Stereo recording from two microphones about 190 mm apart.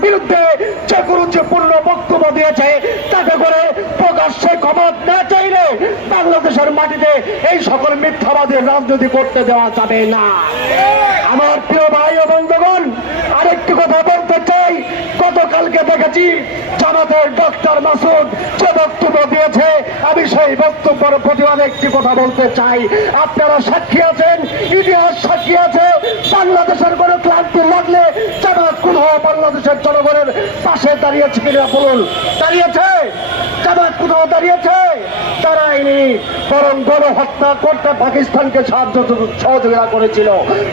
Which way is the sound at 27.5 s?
45° right (ahead or behind).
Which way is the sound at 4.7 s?
30° right (ahead or behind).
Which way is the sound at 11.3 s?
30° right (ahead or behind).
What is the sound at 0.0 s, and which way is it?
A man's voice, 30° right (ahead or behind).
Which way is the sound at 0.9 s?
30° right (ahead or behind).